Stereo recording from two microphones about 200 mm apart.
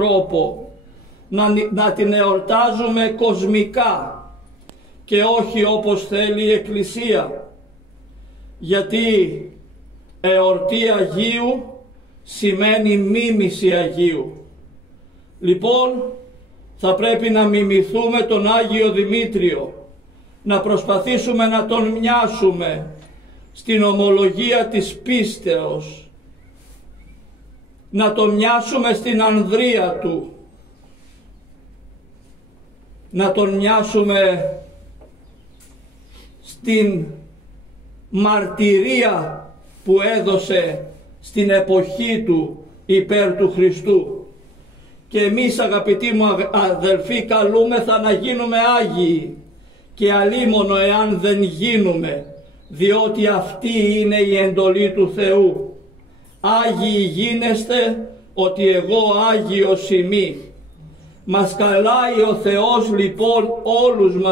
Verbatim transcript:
τρόπο να, να την εορτάζουμε κοσμικά και όχι όπως θέλει η Εκκλησία, γιατί εορτή Αγίου σημαίνει μίμηση Αγίου. Λοιπόν, θα πρέπει να μιμηθούμε τον Άγιο Δημήτριο, να προσπαθήσουμε να τον μοιάσουμε στην ομολογία της πίστεως, να τον μοιάσουμε στην ανδρεία του, να τον μοιάσουμε στην μαρτυρία που έδωσε στην εποχή του υπέρ του Χριστού. Και εμείς, αγαπητοί μου αδελφοί, καλούμεθα να γίνουμε Άγιοι, και αλίμονο εάν δεν γίνουμε, διότι αυτή είναι η εντολή του Θεού. Άγιοι γίνεστε, ότι εγώ Άγιος ημί. Μας καλάει ο Θεός λοιπόν όλους μας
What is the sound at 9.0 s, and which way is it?
A man's voice, 25° left (ahead or behind).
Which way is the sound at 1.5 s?
25° left (ahead or behind).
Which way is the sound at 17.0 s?
25° left (ahead or behind).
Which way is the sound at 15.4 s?
25° left (ahead or behind).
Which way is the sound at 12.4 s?
25° left (ahead or behind).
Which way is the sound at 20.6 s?
25° left (ahead or behind).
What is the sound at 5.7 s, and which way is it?
A man's voice, 25° left (ahead or behind).